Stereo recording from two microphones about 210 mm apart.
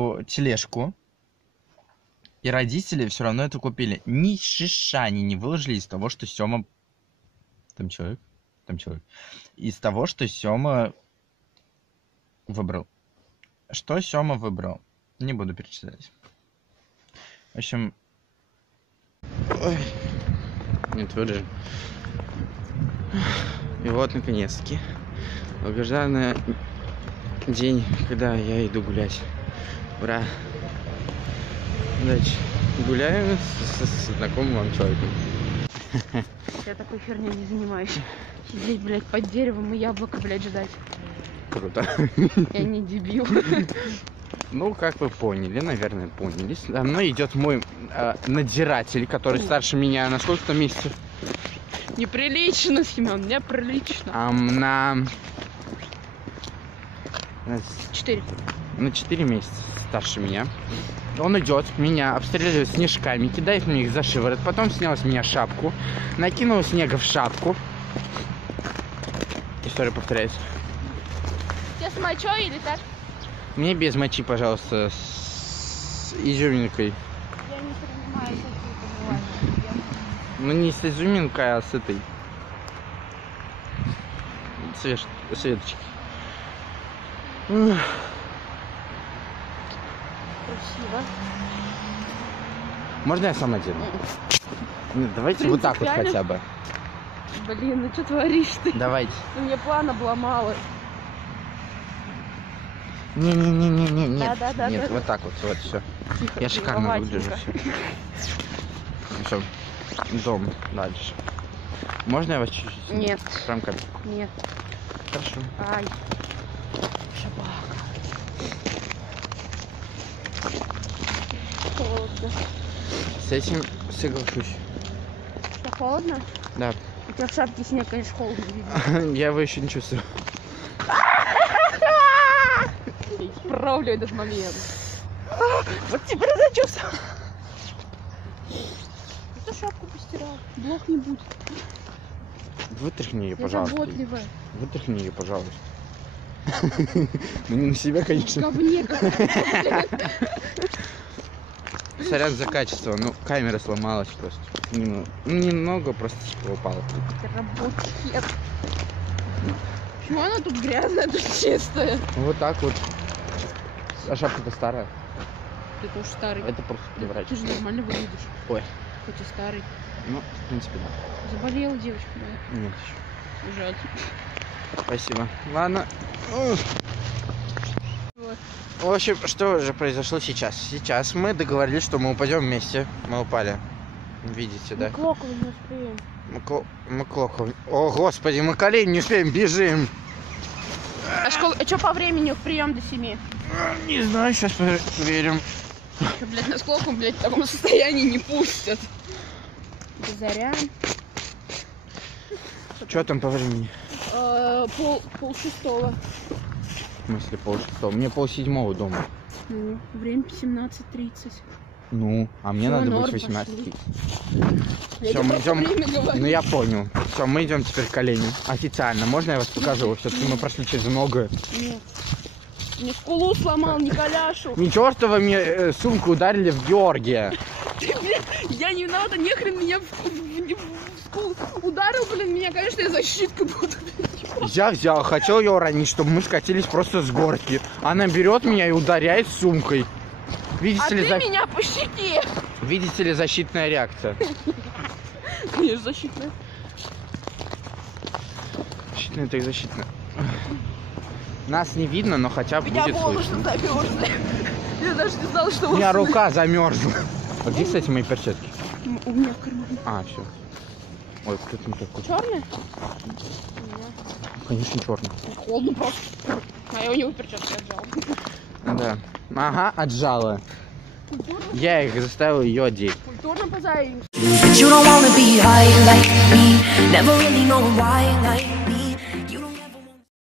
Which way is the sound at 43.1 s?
55° right (ahead or behind).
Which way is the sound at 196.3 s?
55° right (ahead or behind).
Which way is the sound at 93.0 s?
15° left (ahead or behind).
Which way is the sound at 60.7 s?
10° left (ahead or behind).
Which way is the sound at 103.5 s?
Centre (ahead or behind).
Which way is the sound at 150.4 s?
35° right (ahead or behind).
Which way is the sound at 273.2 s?
60° left (ahead or behind).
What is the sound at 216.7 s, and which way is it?
Speech, 5° left (ahead or behind).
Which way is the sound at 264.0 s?
15° left (ahead or behind).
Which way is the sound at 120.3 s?
25° right (ahead or behind).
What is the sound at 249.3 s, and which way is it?
Speech, 5° left (ahead or behind).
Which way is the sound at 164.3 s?
10° right (ahead or behind).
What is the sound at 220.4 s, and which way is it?
Speech, 10° left (ahead or behind).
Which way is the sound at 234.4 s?
15° left (ahead or behind).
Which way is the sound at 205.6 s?
45° left (ahead or behind).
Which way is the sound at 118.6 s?
30° right (ahead or behind).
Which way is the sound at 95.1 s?
10° left (ahead or behind).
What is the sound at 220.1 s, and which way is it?
Speech, 30° left (ahead or behind).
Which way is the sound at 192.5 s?
5° right (ahead or behind).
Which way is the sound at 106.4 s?
Centre (ahead or behind).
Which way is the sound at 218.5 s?
5° left (ahead or behind).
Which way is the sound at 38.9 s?
50° right (ahead or behind).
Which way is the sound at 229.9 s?
30° left (ahead or behind).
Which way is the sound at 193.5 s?
5° left (ahead or behind).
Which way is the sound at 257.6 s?
Centre (ahead or behind).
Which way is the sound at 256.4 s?
45° right (ahead or behind).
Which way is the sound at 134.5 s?
5° left (ahead or behind).